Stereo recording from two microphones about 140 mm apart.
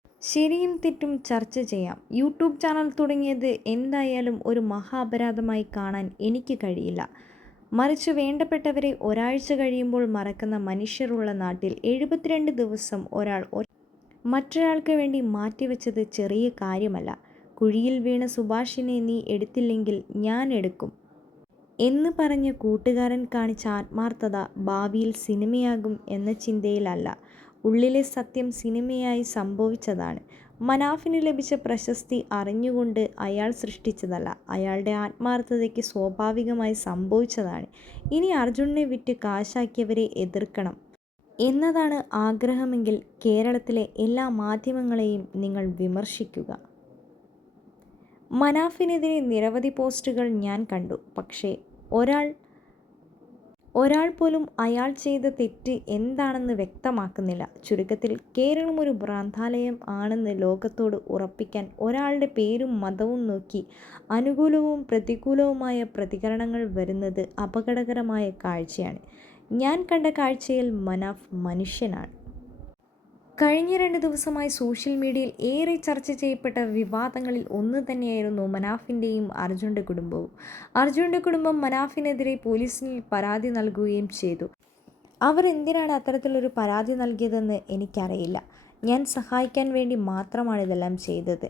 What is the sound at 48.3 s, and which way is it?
Speech, 10° left (ahead or behind).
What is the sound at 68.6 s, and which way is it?
A woman's voice, 10° left (ahead or behind).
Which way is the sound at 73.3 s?
20° left (ahead or behind).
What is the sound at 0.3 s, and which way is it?
A woman's voice, 10° left (ahead or behind).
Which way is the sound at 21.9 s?
5° left (ahead or behind).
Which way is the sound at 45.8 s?
15° left (ahead or behind).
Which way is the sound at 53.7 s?
10° left (ahead or behind).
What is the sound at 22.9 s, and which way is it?
A woman's voice, 10° left (ahead or behind).